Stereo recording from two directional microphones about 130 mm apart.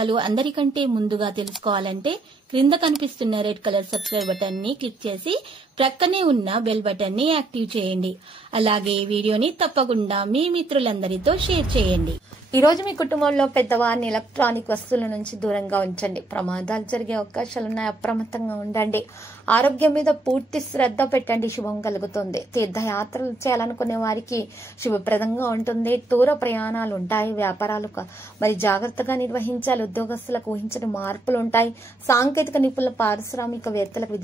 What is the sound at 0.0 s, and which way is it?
Speech, 40° right (ahead or behind).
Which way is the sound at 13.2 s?
5° left (ahead or behind).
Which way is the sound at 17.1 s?
5° left (ahead or behind).